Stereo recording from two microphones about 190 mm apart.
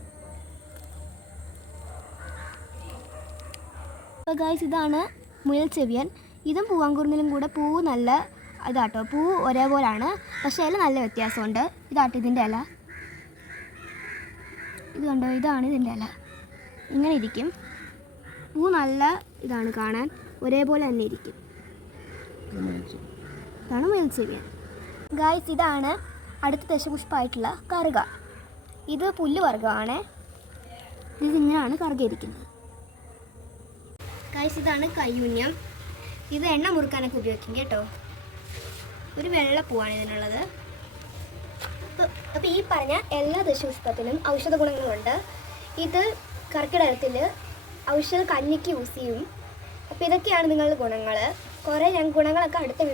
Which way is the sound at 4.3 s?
5° right (ahead or behind).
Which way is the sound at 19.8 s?
10° right (ahead or behind).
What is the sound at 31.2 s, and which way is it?
Speech, 15° right (ahead or behind).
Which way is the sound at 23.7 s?
15° right (ahead or behind).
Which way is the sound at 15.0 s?
Centre (ahead or behind).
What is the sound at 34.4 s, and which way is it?
A woman's voice, 65° right (ahead or behind).